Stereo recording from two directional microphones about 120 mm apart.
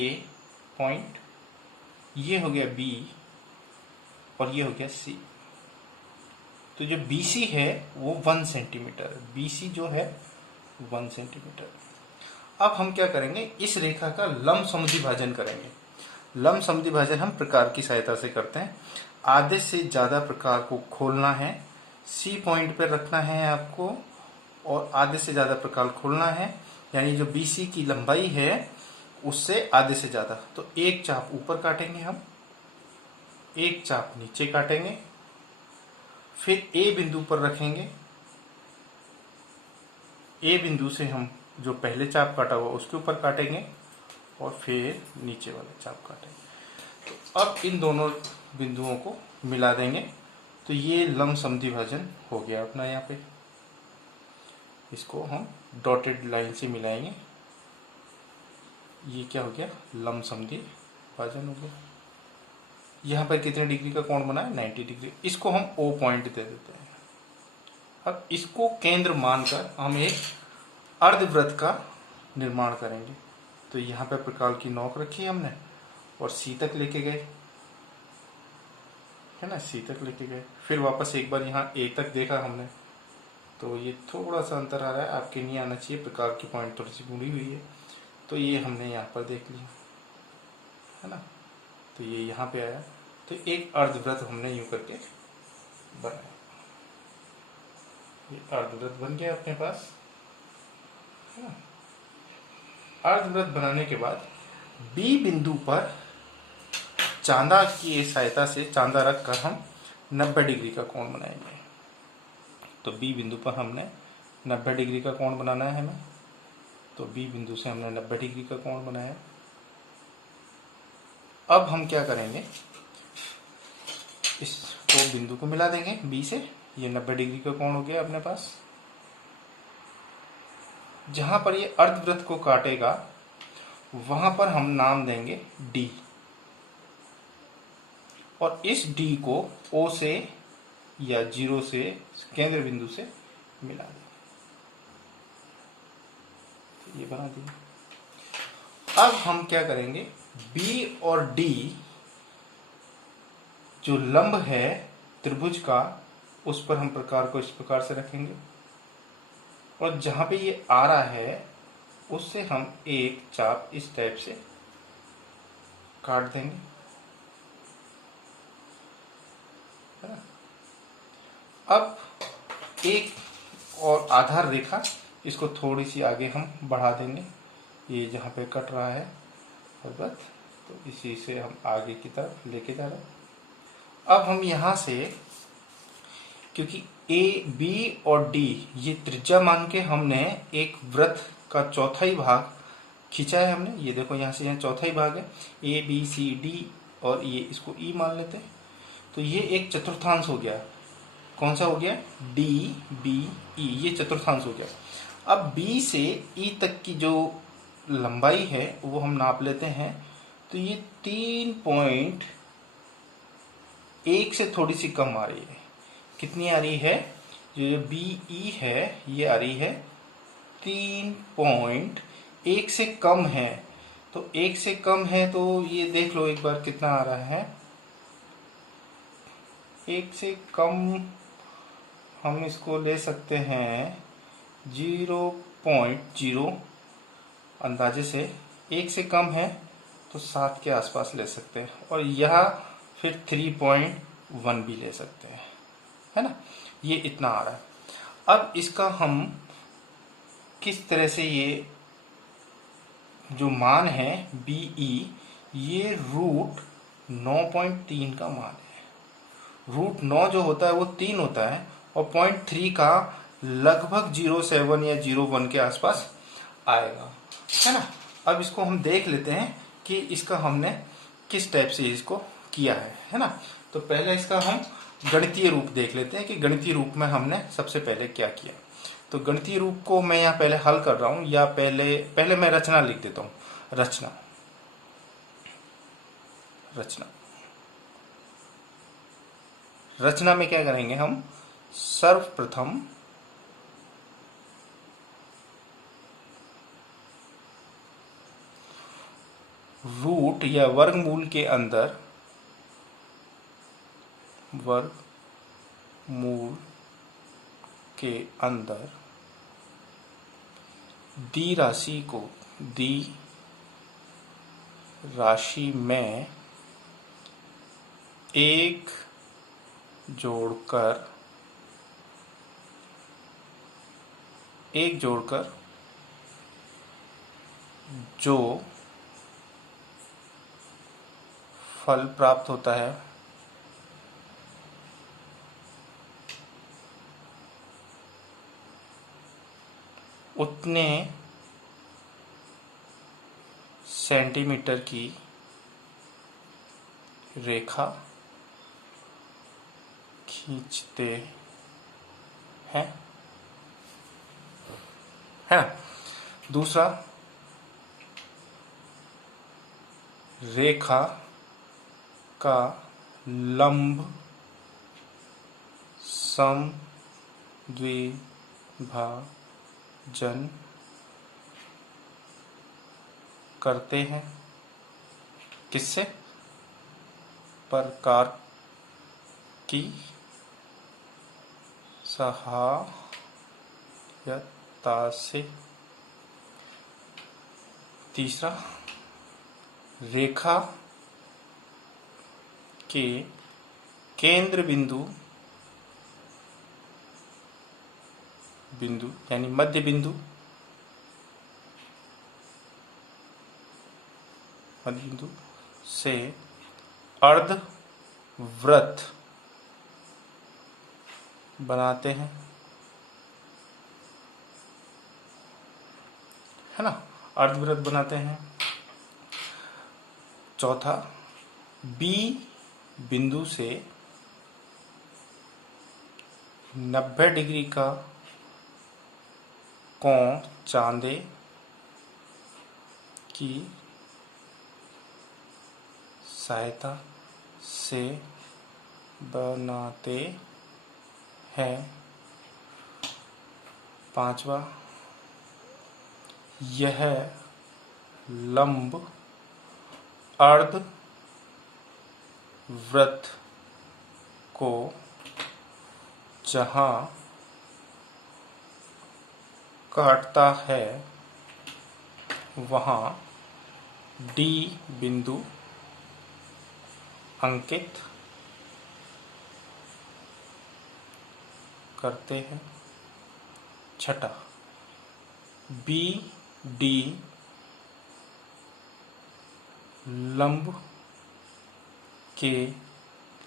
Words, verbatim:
ए point, ये हो गया बी और ये हो गया सी। तो जो बी सी है वो वन सेंटीमीटर, बी सी जो है वन सेंटीमीटर। अब हम क्या करेंगे, इस रेखा का लंब समद्विभाजन करेंगे। लंब समद्विभाजन हम प्रकार की सहायता से करते हैं। आधे से ज्यादा प्रकार को खोलना है, सी पॉइंट पर रखना है आपको, और आधे से ज्यादा प्रकार खोलना है, यानी जो बीसी की लंबाई है उससे आधे से ज्यादा। तो एक चाप ऊपर काटेंगे हम, एक चाप नीचे काटेंगे, फिर ए बिंदु पर रखेंगे। ए बिंदु से हम जो पहले चाप काटा हुआ उसके ऊपर काटेंगे और फिर नीचे वाला चाप काटेंगे। तो अब इन दोनों बिंदुओं को मिला देंगे, तो ये लंब समद्विभाजन हो गया अपना। यहाँ पे इसको हम डॉटेड लाइन से मिलाएंगे, ये क्या हो गया, लंब समद्विभाजन हो गया। यहाँ पर कितने डिग्री का कोण बना है, नब्बे डिग्री। इसको हम ओ पॉइंट दे देते हैं। अब इसको केंद्र मानकर हम एक अर्धवृत्त का निर्माण करेंगे। तो यहाँ पे प्रकार की नोक रखी हमने और सी तक लेके गए, है ना, सी तक लेके गए। फिर वापस एक बार यहाँ ए तक देखा हमने, तो ये थोड़ा सा अंतर आ रहा है, आपके नहीं आना चाहिए, प्रकार की पॉइंट थोड़ी सी मुड़ी हुई है। तो ये हमने यहाँ पर देख लिया, है ना, तो ये यहाँ पे आया। तो एक अर्धवृत्त हमने यूं करके बनाया, ये अर्धवृत्त बन गया अपने पास, है ना। अर्धवृत्त बनाने के बाद बी बिंदु पर चांदा की सहायता से, चांदा रखकर हम नब्बे डिग्री का कोण बनाएंगे। तो बी बिंदु पर हमने नब्बे डिग्री का कोण बनाना है हमें। तो बी बिंदु से हमने नब्बे डिग्री का कोण बनाया। अब हम क्या करेंगे, इसको बिंदु को मिला देंगे बी से, ये नब्बे डिग्री का कोण हो गया अपने पास। जहां पर ये अर्धवृत्त को काटेगा वहां पर हम नाम देंगे डी, और इस डी को ओ से या जीरो से, केंद्र बिंदु से मिला देंगे। तो ये बना दिया। अब हम क्या करेंगे, बी और डी जो लंब है त्रिभुज का, उस पर हम प्रकार को इस प्रकार से रखेंगे, और जहां पे ये आ रहा है उससे हम एक चाप इस टाइप से काट देंगे, है ना। अब एक और आधार रेखा, इसको थोड़ी सी आगे हम बढ़ा देंगे, ये जहां पे कट रहा है अर्धवृत्त, तो इसी से हम आगे की तरफ लेके जा रहे हैं। अब हम यहां से, क्योंकि ए, बी और डी ये त्रिज्या मान के हमने एक वृत्त का चौथाई भाग खींचा है हमने, ये देखो यहाँ से यहाँ चौथाई भाग है, ए बी सी डी, और ये इसको ई मान लेते हैं। तो ये एक चतुर्थांश हो गया। कौन सा हो गया, डी बी ई, ये चतुर्थांश हो गया। अब बी से ई तक की जो लंबाई है वो हम नाप लेते हैं। तो ये तीन पॉइंट एक से थोड़ी सी कम आ रही है। कितनी आ रही है, जो बी ई है ये आ रही है तीन पॉइंट एक से कम है। तो एक से कम है तो ये देख लो एक बार कितना आ रहा है, एक से कम हम इसको ले सकते हैं जीरो पॉइंट जीरो, अंदाजे से एक से कम है तो सात के आसपास ले सकते हैं, और यह फिर थ्री पॉइंट वन भी ले सकते हैं, है ना। ये इतना आ रहा है। अब इसका हम किस तरह से ये जो मान है बी ई, ये रूट नौ पॉइंट तीन का मान है। रूट नौ जो होता है वो तीन होता है और पॉइंट थ्री का लगभग जीरो सेवन या जीरो वन के आसपास आएगा, है ना। अब इसको हम देख लेते हैं कि इसका हमने किस टाइप से इसको किया है, है ना। तो पहले इसका हम गणितीय रूप देख लेते हैं कि गणितीय रूप में हमने सबसे पहले क्या किया। तो गणितीय रूप को मैं यहाँ पहले हल कर रहा हूँ, या पहले पहले मैं रचना लिख देता हूँ। रचना रचना रचना में क्या करेंगे हम, सर्वप्रथम रूट या वर्गमूल के अंदर वर्गमूल के अंदर दी राशि को दी राशि में एक जोड़कर एक जोड़कर जो फल प्राप्त होता है उतने सेंटीमीटर की रेखा खींचते हैं, है ना। दूसरा, रेखा का लंब समद्विभाजन करते हैं, किससे, प्रकार की सहायता से। तीसरा, रेखा के केंद्र बिंदु बिंदु यानी मध्य बिंदु मध्य बिंदु से अर्धवृत्त बनाते हैं, है ना, अर्धवृत्त बनाते हैं। चौथा, बी बिंदु से नब्बे डिग्री का कोण चांदे की सहायता से बनाते हैं। पांचवा, यह लंब अर्ध वृत्त को जहां काटता है वहां डी बिंदु अंकित करते हैं। छठा, बी डी लंब के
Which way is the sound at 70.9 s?
30° right (ahead or behind).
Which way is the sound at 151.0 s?
35° right (ahead or behind).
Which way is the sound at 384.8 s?
45° right (ahead or behind).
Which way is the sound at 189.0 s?
50° right (ahead or behind).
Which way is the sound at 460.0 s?
40° right (ahead or behind).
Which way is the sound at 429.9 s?
45° right (ahead or behind).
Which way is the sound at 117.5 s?
55° right (ahead or behind).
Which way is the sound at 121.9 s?
40° right (ahead or behind).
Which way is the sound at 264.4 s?
35° right (ahead or behind).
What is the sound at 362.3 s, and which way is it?
Speech, 50° right (ahead or behind).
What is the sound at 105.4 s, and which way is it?
Speech, 30° right (ahead or behind).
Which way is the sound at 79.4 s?
30° right (ahead or behind).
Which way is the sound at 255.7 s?
60° right (ahead or behind).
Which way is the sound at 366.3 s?
55° right (ahead or behind).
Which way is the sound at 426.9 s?
45° right (ahead or behind).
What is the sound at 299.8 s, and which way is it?
Speech, 50° right (ahead or behind).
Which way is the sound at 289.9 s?
55° right (ahead or behind).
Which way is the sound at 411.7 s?
40° right (ahead or behind).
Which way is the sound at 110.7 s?
45° right (ahead or behind).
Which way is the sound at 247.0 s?
55° right (ahead or behind).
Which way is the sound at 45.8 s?
35° right (ahead or behind).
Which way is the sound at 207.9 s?
50° right (ahead or behind).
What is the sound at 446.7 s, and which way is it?
Speech, 40° right (ahead or behind).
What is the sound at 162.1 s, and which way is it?
Speech, 70° right (ahead or behind).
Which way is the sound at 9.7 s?
65° right (ahead or behind).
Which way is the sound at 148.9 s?
30° right (ahead or behind).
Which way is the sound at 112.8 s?
55° right (ahead or behind).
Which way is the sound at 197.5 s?
55° right (ahead or behind).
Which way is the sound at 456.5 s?
35° right (ahead or behind).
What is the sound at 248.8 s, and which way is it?
Speech, 50° right (ahead or behind).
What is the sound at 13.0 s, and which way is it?
Speech, 35° right (ahead or behind).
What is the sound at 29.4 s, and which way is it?
Speech, 40° right (ahead or behind).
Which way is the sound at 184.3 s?
55° right (ahead or behind).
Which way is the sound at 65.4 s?
50° right (ahead or behind).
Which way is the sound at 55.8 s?
45° right (ahead or behind).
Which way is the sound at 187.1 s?
50° right (ahead or behind).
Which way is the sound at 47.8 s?
30° right (ahead or behind).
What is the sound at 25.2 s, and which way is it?
Speech, 35° right (ahead or behind).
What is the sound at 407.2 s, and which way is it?
Speech, 35° right (ahead or behind).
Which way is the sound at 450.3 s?
35° right (ahead or behind).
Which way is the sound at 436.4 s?
40° right (ahead or behind).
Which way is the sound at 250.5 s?
65° right (ahead or behind).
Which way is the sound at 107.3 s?
35° right (ahead or behind).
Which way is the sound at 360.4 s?
55° right (ahead or behind).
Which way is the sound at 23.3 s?
30° right (ahead or behind).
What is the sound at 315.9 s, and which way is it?
Speech, 50° right (ahead or behind).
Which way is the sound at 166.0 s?
55° right (ahead or behind).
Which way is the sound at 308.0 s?
55° right (ahead or behind).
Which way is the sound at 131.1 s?
50° right (ahead or behind).